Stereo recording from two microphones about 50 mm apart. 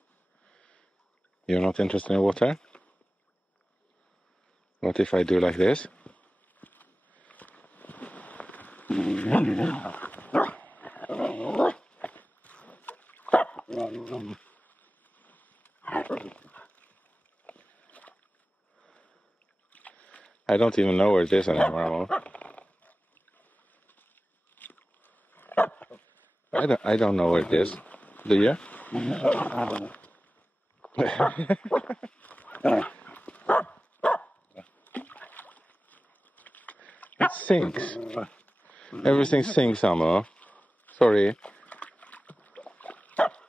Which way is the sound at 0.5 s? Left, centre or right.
Centre.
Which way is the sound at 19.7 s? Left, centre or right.
Left.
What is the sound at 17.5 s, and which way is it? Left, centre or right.
Boat, left.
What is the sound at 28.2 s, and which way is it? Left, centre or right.
Speech, centre.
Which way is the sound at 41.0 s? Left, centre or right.
Centre.